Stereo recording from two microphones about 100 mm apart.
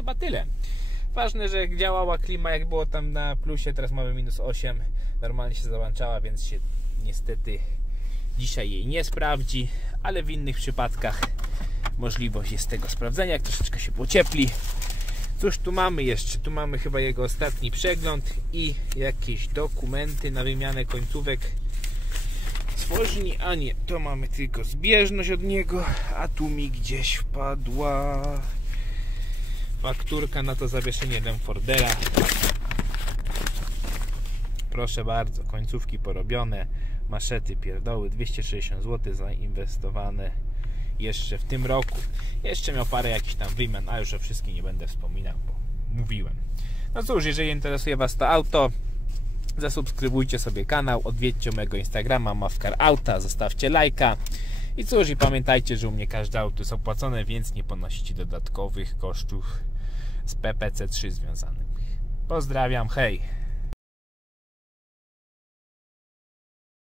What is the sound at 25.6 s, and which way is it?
Speech, 10° right (ahead or behind).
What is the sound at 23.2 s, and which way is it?
Speech, 55° right (ahead or behind).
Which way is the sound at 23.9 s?
25° right (ahead or behind).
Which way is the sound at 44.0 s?
25° right (ahead or behind).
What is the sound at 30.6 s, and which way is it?
Speech, 25° right (ahead or behind).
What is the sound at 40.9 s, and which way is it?
Speech, 40° right (ahead or behind).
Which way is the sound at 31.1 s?
40° right (ahead or behind).